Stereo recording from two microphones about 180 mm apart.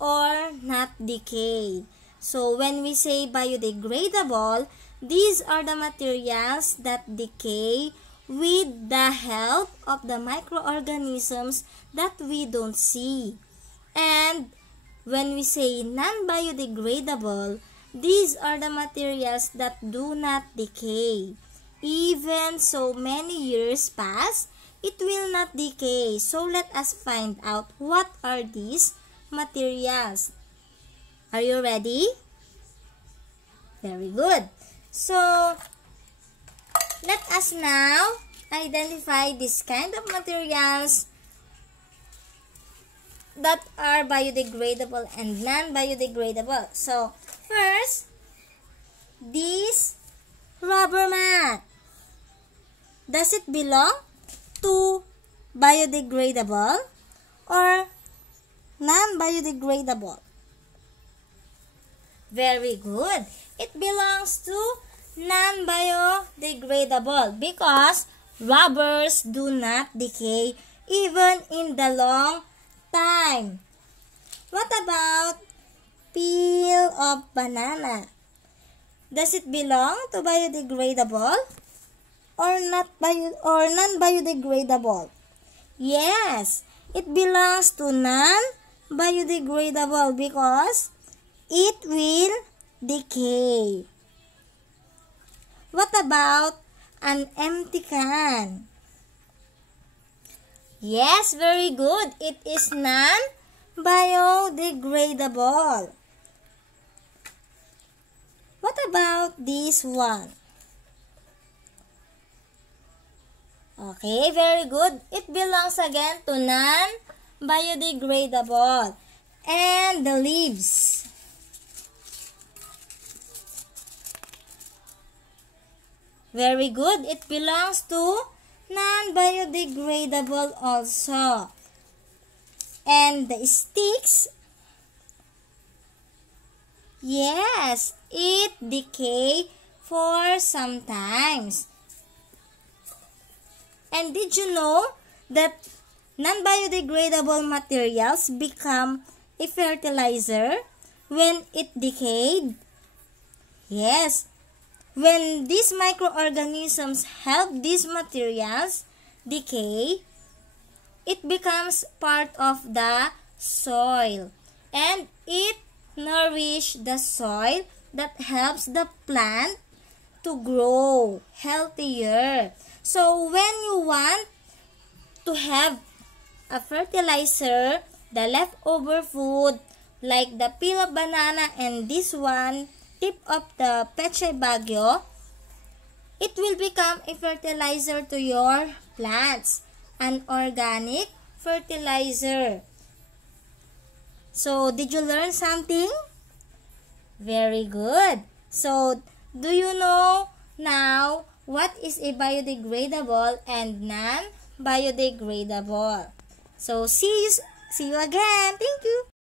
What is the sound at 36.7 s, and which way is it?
Dishes, 50° left (ahead or behind).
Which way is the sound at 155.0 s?
10° left (ahead or behind).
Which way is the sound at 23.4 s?
40° left (ahead or behind).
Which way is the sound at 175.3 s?
30° left (ahead or behind).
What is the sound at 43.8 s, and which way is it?
A woman's voice, 50° left (ahead or behind).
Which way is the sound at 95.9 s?
10° left (ahead or behind).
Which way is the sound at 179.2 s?
10° left (ahead or behind).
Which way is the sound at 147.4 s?
40° left (ahead or behind).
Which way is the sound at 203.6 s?
30° left (ahead or behind).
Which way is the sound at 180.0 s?
35° left (ahead or behind).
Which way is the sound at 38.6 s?
55° left (ahead or behind).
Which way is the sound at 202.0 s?
50° left (ahead or behind).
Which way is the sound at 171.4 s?
45° left (ahead or behind).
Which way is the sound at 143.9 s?
35° left (ahead or behind).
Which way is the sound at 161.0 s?
35° left (ahead or behind).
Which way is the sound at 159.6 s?
35° left (ahead or behind).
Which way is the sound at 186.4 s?
35° left (ahead or behind).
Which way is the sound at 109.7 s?
15° left (ahead or behind).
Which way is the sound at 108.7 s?
35° left (ahead or behind).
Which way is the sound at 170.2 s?
15° left (ahead or behind).